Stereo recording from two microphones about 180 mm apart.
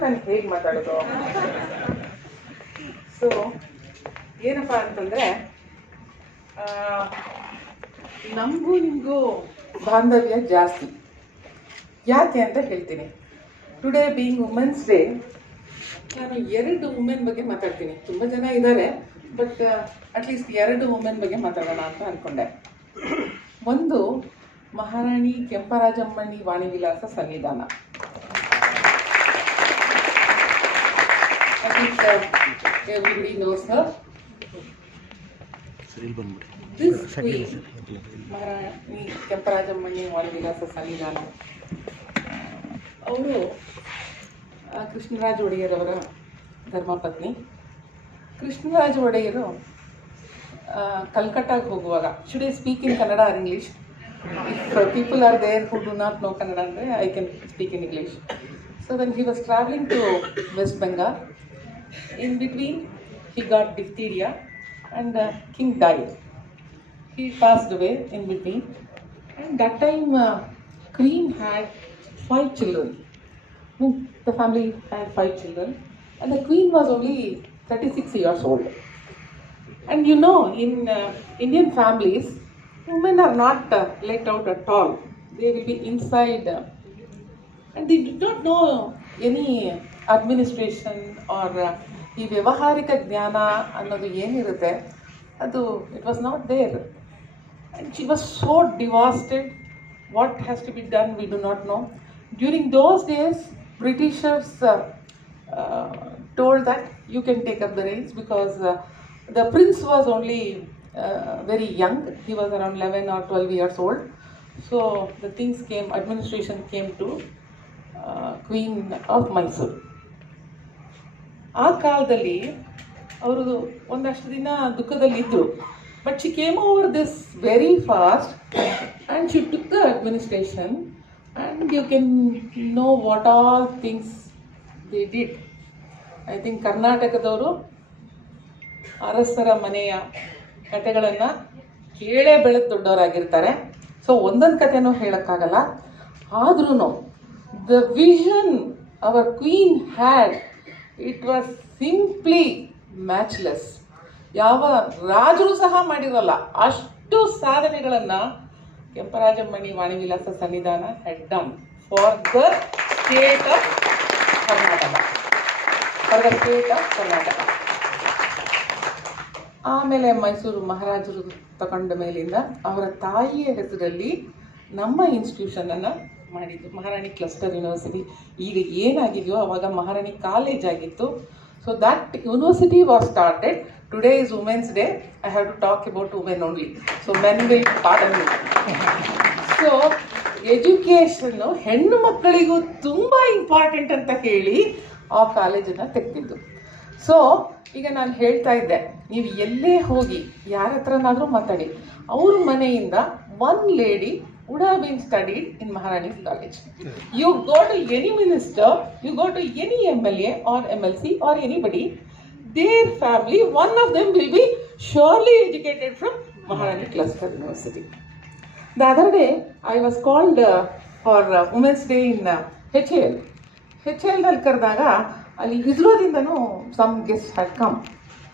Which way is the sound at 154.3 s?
25° right (ahead or behind).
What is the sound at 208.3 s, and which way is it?
A woman's voice, 25° right (ahead or behind).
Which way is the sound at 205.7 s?
25° right (ahead or behind).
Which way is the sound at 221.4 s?
30° right (ahead or behind).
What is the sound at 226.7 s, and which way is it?
A woman's voice, 25° right (ahead or behind).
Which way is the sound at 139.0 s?
25° right (ahead or behind).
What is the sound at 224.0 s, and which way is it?
A woman's voice, 25° right (ahead or behind).